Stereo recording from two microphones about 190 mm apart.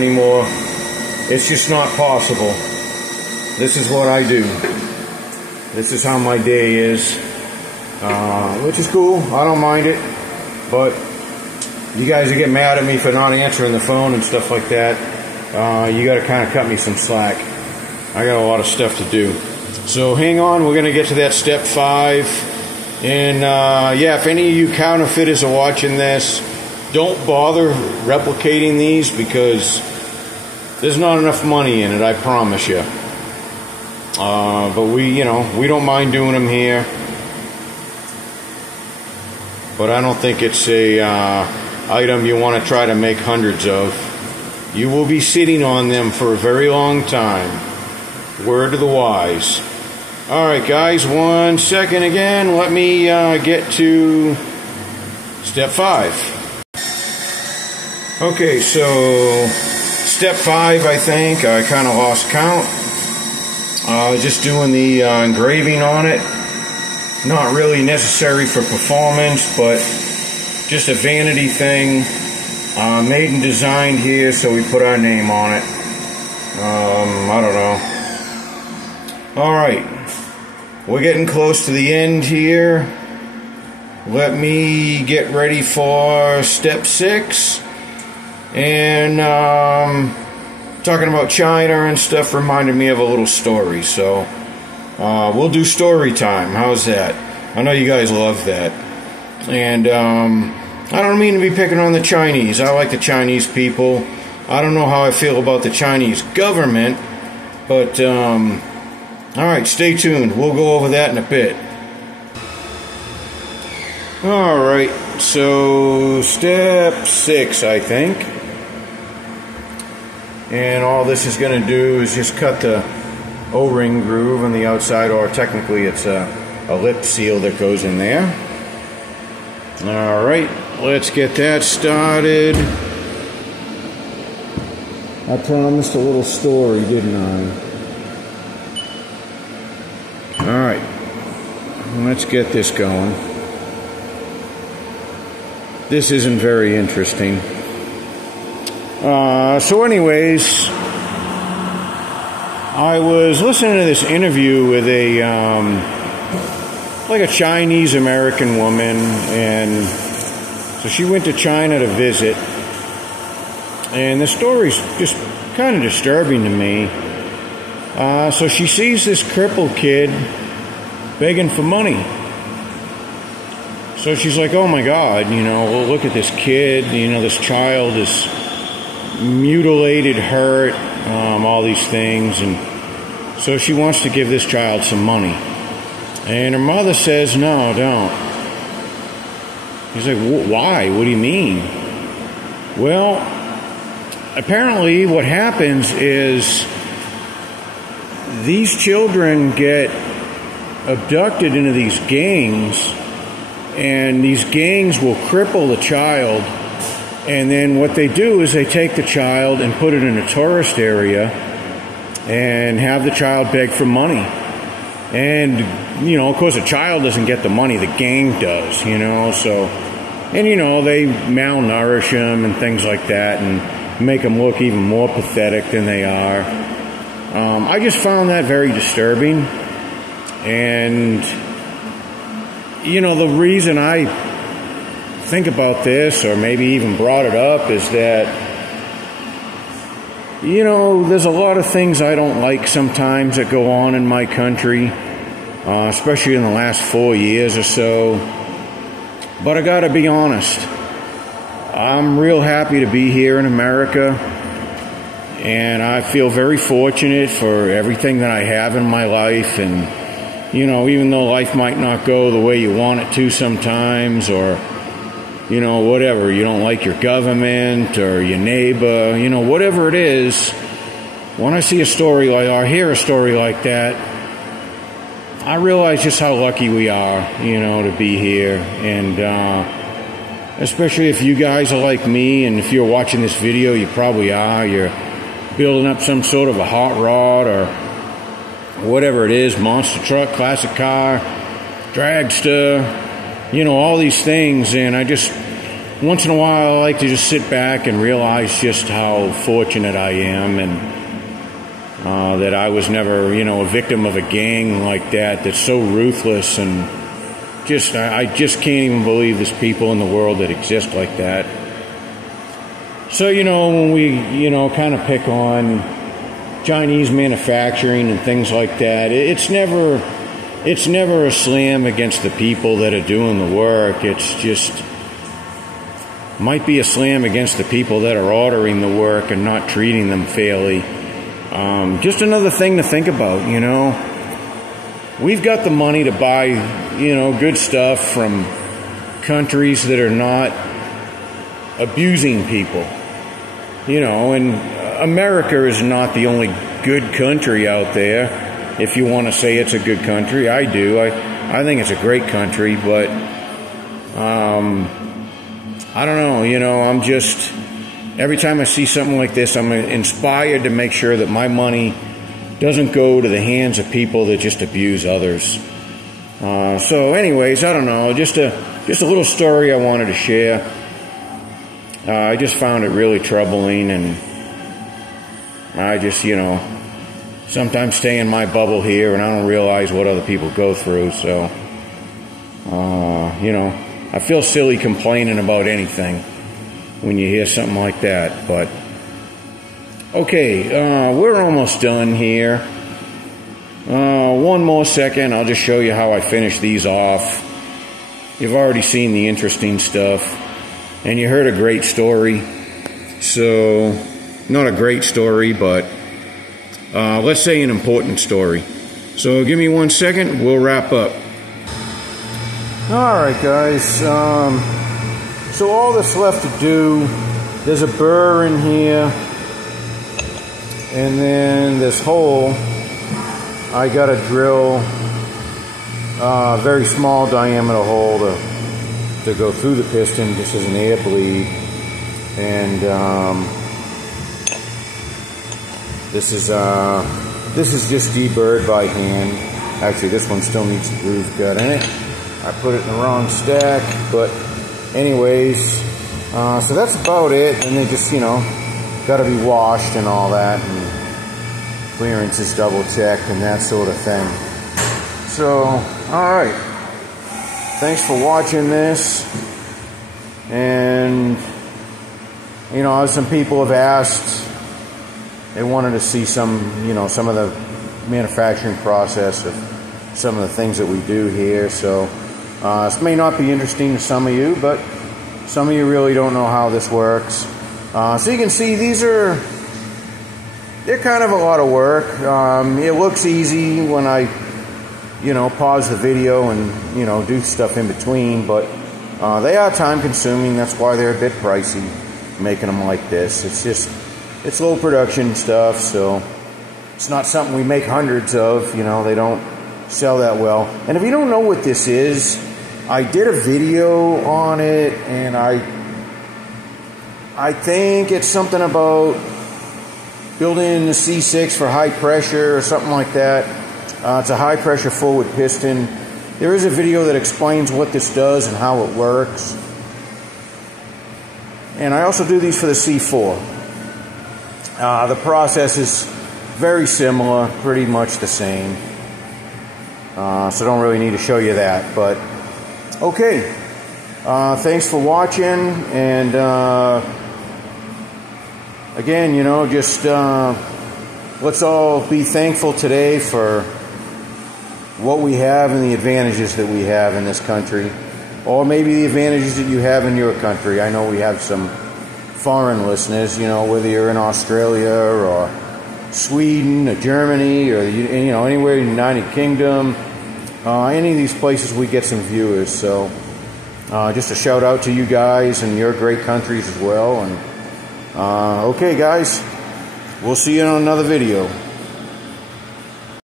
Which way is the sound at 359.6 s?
60° right (ahead or behind).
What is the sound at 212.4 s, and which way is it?
Speech, 55° right (ahead or behind).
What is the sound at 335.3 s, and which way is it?
Speech, 50° right (ahead or behind).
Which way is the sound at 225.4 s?
55° right (ahead or behind).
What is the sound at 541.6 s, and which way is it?
Speech, 15° right (ahead or behind).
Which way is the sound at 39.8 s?
5° right (ahead or behind).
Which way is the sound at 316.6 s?
35° right (ahead or behind).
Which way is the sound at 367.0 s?
55° right (ahead or behind).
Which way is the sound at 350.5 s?
55° right (ahead or behind).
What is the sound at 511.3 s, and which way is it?
Speech, 10° right (ahead or behind).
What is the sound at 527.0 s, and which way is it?
Speech, 10° right (ahead or behind).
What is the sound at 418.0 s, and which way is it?
Speech, 10° right (ahead or behind).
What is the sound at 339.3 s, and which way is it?
Speech, 50° right (ahead or behind).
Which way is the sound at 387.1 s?
50° right (ahead or behind).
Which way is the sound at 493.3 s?
60° right (ahead or behind).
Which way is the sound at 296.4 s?
50° right (ahead or behind).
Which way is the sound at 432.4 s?
15° right (ahead or behind).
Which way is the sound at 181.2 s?
45° right (ahead or behind).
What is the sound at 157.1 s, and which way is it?
Speech, 50° right (ahead or behind).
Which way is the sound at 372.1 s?
50° right (ahead or behind).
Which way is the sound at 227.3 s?
55° right (ahead or behind).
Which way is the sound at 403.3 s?
Centre (ahead or behind).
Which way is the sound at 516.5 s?
15° right (ahead or behind).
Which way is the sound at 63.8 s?
5° right (ahead or behind).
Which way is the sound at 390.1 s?
50° right (ahead or behind).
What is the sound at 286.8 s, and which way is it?
Speech, 50° right (ahead or behind).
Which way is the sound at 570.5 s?
Centre (ahead or behind).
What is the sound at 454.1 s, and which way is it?
Speech, 15° right (ahead or behind).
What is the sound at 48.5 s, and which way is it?
Speech, 5° right (ahead or behind).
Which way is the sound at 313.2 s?
50° right (ahead or behind).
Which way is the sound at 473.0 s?
10° right (ahead or behind).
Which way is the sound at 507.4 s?
10° right (ahead or behind).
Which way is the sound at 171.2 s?
45° right (ahead or behind).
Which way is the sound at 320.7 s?
40° right (ahead or behind).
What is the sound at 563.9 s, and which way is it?
Speech, 10° right (ahead or behind).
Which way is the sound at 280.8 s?
50° right (ahead or behind).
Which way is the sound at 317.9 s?
25° left (ahead or behind).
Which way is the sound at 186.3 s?
45° right (ahead or behind).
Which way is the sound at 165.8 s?
45° right (ahead or behind).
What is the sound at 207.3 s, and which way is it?
Speech, 55° right (ahead or behind).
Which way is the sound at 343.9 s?
55° right (ahead or behind).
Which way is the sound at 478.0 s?
10° right (ahead or behind).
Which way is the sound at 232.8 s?
60° right (ahead or behind).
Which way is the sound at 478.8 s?
55° right (ahead or behind).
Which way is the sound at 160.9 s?
45° right (ahead or behind).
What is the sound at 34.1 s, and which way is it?
Speech, 5° right (ahead or behind).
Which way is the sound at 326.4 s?
50° right (ahead or behind).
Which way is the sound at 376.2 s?
50° right (ahead or behind).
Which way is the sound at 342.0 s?
50° right (ahead or behind).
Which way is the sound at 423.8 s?
10° right (ahead or behind).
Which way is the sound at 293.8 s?
50° right (ahead or behind).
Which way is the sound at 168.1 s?
50° right (ahead or behind).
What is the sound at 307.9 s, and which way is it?
Speech, 50° right (ahead or behind).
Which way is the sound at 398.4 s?
60° right (ahead or behind).